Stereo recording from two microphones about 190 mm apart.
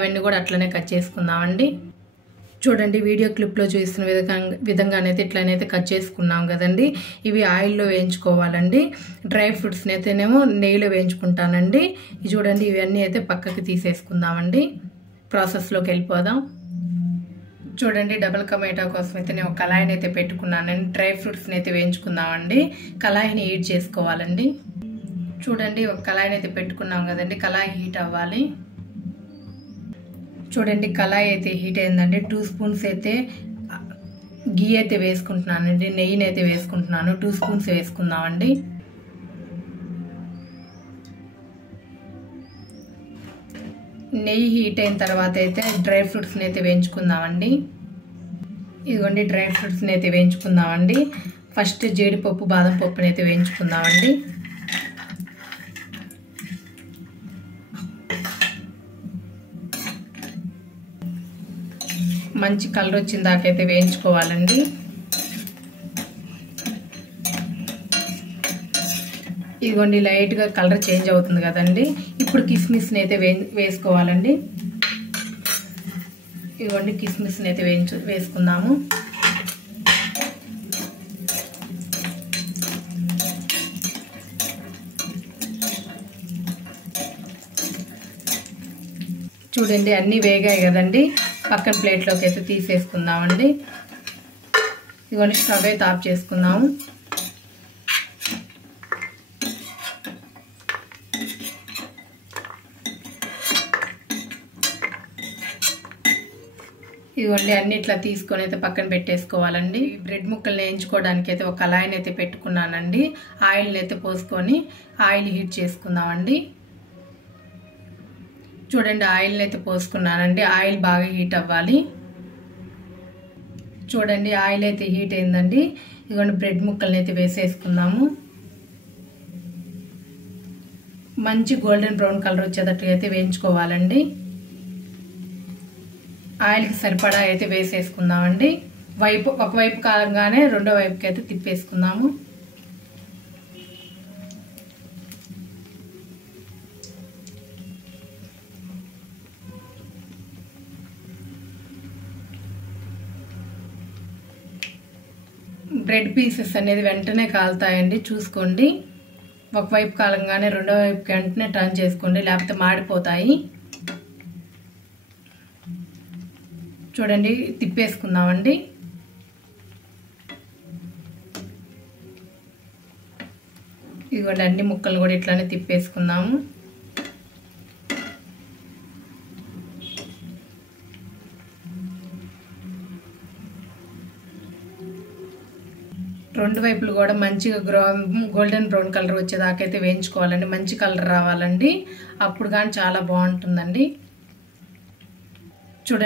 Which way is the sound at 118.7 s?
55° right (ahead or behind).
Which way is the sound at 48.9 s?
55° right (ahead or behind).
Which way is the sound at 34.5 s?
55° right (ahead or behind).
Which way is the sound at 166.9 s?
55° right (ahead or behind).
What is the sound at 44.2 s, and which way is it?
Speech, 55° right (ahead or behind).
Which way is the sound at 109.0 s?
55° right (ahead or behind).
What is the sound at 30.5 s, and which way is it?
A woman's voice, 50° right (ahead or behind).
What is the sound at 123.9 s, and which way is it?
A woman's voice, 50° right (ahead or behind).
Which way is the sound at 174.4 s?
55° right (ahead or behind).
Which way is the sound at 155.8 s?
55° right (ahead or behind).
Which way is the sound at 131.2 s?
45° right (ahead or behind).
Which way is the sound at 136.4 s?
50° right (ahead or behind).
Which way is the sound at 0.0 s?
60° right (ahead or behind).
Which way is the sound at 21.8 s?
60° right (ahead or behind).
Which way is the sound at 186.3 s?
55° right (ahead or behind).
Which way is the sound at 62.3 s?
50° right (ahead or behind).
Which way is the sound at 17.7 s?
60° right (ahead or behind).